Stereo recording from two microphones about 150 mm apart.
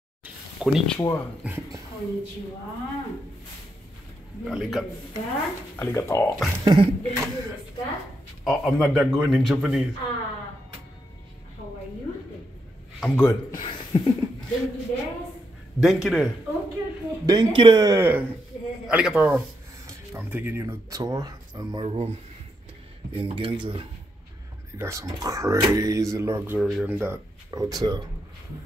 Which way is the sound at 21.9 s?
40° right (ahead or behind).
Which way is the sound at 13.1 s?
15° left (ahead or behind).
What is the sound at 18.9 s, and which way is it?
Speech, 10° right (ahead or behind).